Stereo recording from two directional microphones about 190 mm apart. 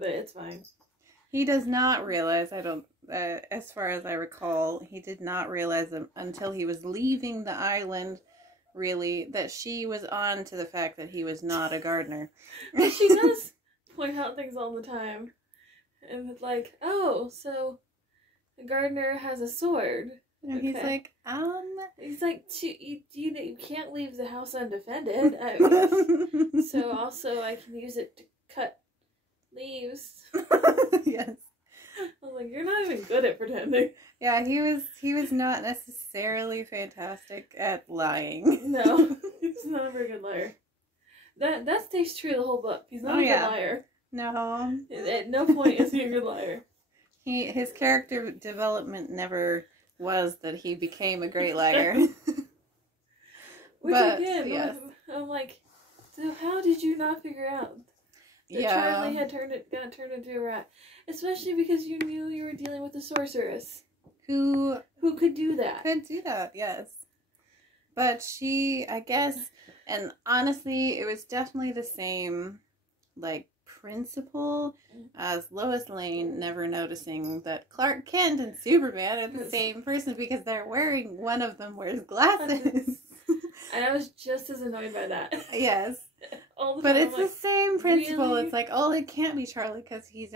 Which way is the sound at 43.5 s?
30° right (ahead or behind).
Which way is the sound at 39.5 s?
35° right (ahead or behind).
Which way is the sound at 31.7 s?
15° right (ahead or behind).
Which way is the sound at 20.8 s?
15° right (ahead or behind).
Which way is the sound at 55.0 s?
35° right (ahead or behind).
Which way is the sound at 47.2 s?
15° right (ahead or behind).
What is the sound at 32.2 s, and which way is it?
A woman's voice, 30° right (ahead or behind).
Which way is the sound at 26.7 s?
30° right (ahead or behind).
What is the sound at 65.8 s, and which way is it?
Speech, 15° right (ahead or behind).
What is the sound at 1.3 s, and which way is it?
Speech, 15° right (ahead or behind).